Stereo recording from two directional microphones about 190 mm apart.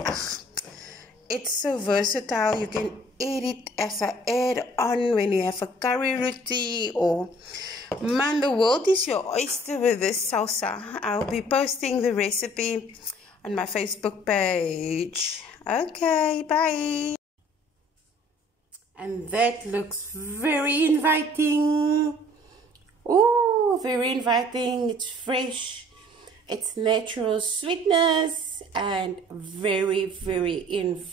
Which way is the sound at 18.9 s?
5° right (ahead or behind).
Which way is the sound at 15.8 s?
5° left (ahead or behind).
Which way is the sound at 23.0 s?
20° right (ahead or behind).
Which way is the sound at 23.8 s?
20° right (ahead or behind).